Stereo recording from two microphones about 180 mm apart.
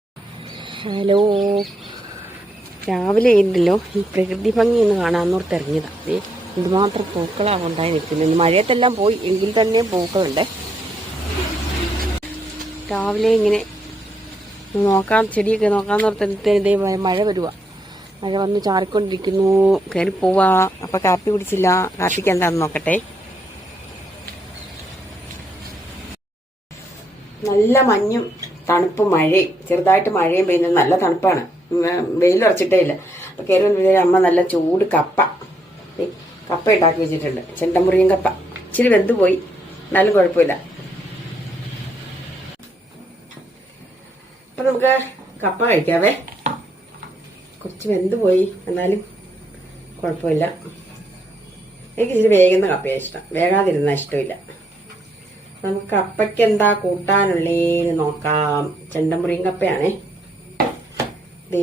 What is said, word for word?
Hello, രാവിലെ ഉണ്ടല്ലോ ഈ പ്രകൃതി ഭംഗി ഒന്ന് കാണാമെന്നോർത്ത് ഇറങ്ങിയതാണ്. എന്തുമാത്രം പൂക്കളാണ് ഉണ്ടായി നിൽക്കുന്നത്. മഴയത്തെല്ലാം പോയി, എങ്കിൽ തന്നെ പൂക്കളുണ്ട്. രാവിലെ ഇങ്ങനെ നോക്കാം, ചെടിയൊക്കെ നോക്കാമെന്നോർത്ത് ഇതേ മഴ വരുക. മഴ വന്ന് ചാറിക്കൊണ്ടിരിക്കുന്നു. കയറി പോവാ. അപ്പം കാപ്പി കുടിച്ചില്ല. കാപ്പിക്ക് എന്താണെന്ന് നോക്കട്ടെ. നല്ല മഞ്ഞും തണുപ്പും മഴയും, ചെറുതായിട്ട് മഴയും പെയ്യുന്നത്. നല്ല തണുപ്പാണ്, വെയിലുറച്ചിട്ടേ ഇല്ല. അപ്പം കയറി വന്ന് അമ്മ നല്ല ചൂട് കപ്പ കപ്പ ഉണ്ടാക്കി വെച്ചിട്ടുണ്ട്. ചെണ്ടമുറിയും കപ്പ ഇച്ചിരി വെന്ത് പോയി, എന്നാലും കുഴപ്പമില്ല. അപ്പം നമുക്ക് കപ്പ കഴിക്കാവേ. കുറച്ച് വെന്ത് പോയി, എന്നാലും കുഴപ്പമില്ല. എനിക്ക് ഇച്ചിരി വേകുന്ന കപ്പയാണ് ഇഷ്ടം, വേകാതിരുന്ന ഇഷ്ടമില്ല. നമുക്ക് കപ്പയ്ക്ക് എന്താ കൂട്ടാനുള്ളേന്ന് നോക്കാം. ചെണ്ടമുറിയും കപ്പയാണേ.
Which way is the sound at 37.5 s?
10° left (ahead or behind).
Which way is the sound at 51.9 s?
10° left (ahead or behind).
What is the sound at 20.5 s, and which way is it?
A woman's voice, 15° left (ahead or behind).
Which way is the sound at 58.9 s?
10° left (ahead or behind).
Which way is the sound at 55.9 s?
10° left (ahead or behind).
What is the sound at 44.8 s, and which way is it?
Speech, 10° left (ahead or behind).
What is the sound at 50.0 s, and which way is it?
Speech, 5° left (ahead or behind).